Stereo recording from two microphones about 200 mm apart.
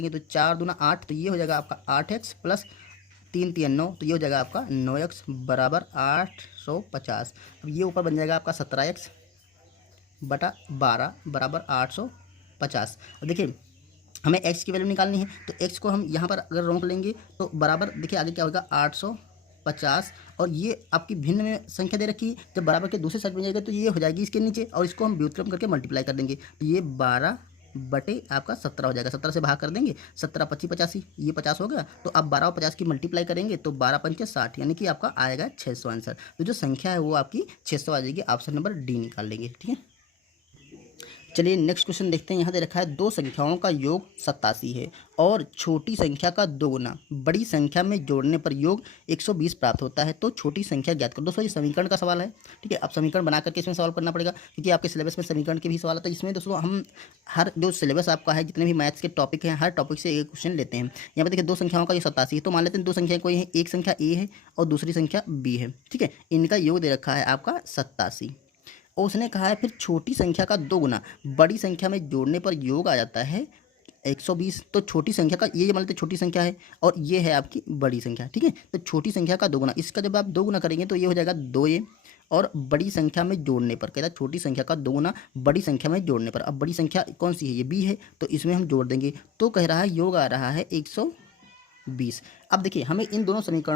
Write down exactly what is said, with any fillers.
तो चार दूना आठ, तो ये हो जाएगा आपका आठ एक्स प्लस तीन तीन नौ, तो ये हो जाएगा आपका नौ एक्स बराबर आठ सौ पचास। अब ये ऊपर बन जाएगा आपका सत्रह एक्स बटा बारह बराबर आठ सौ पचास। अब देखिए हमें x की वैल्यू निकालनी है, तो x को हम यहाँ पर अगर रोक लेंगे तो बराबर देखिए आगे क्या होगा आठ सौ पचास, और ये आपकी भिन्न में संख्या दे रखी है, जब बराबर के दूसरे साइड में जाएगा तो ये हो जाएगी इसके नीचे, और इसको हम व्युत्क्रम करके मल्टीप्लाई कर देंगे, तो ये बारह बटे आपका सत्रह हो जाएगा। सत्रह से भाग कर देंगे, सत्रह पच्चीस पचासी, ये पचास हो गया, तो आप बारह और पचास की मल्टीप्लाई करेंगे तो बारह पंचे साठ, यानी कि आपका आएगा छः सौ आंसर। तो जो संख्या है वो आपकी छः सौ आ जाएगी, ऑप्शन नंबर डी निकाल लेंगे। ठीक है, चलिए नेक्स्ट क्वेश्चन देखते हैं। यहाँ दे रखा है दो संख्याओं का योग सत्तासी है और छोटी संख्या का दोगुना बड़ी संख्या में जोड़ने पर योग एक सौ बीस प्राप्त होता है, तो छोटी संख्या ज्ञात करो। दोस्तों ये समीकरण का सवाल है, ठीक है। अब समीकरण बना करके इसमें सवाल करना पड़ेगा, क्योंकि आपके सिलेबस में समीकरण के भी सवाल है। तो इसमें दोस्तों हम हर जो सिलेबस आपका है, जितने भी मैथ्स के टॉपिक हैं, हर टॉपिक से एक क्वेश्चन लेते हैं। यहाँ पर देखिए दो संख्याओं का योग सत्तासी है, तो मान लेते हैं दो संख्या कोई है, एक संख्या ए है और दूसरी संख्या बी है, ठीक है। इनका योग दे रखा है आपका सत्तासी, और उसने कहा है फिर छोटी संख्या का दो गुना बड़ी संख्या में जोड़ने पर योग आ जाता है एक सौ बीस। तो छोटी संख्या का ये मान लेते छोटी संख्या है और ये है आपकी बड़ी संख्या, ठीक है। तो छोटी संख्या का दो गुना, इसका जब आप दो गुना करेंगे तो ये हो जाएगा दो ए, और बड़ी संख्या में जोड़ने पर कहता है छोटी संख्या का दो गुना बड़ी संख्या में जोड़ने पर। अब बड़ी संख्या कौन सी है, ये बी है, तो इसमें हम जोड़ देंगे, तो कह रहा है योग आ रहा है एक सौ बीस। अब देखिए हमें इन दोनों समीकरण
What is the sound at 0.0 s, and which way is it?
Speech, 45° left (ahead or behind).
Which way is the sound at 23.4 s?
30° left (ahead or behind).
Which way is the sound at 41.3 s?
35° left (ahead or behind).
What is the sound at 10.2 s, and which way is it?
Speech, 35° left (ahead or behind).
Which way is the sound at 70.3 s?
35° left (ahead or behind).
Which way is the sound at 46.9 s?
35° left (ahead or behind).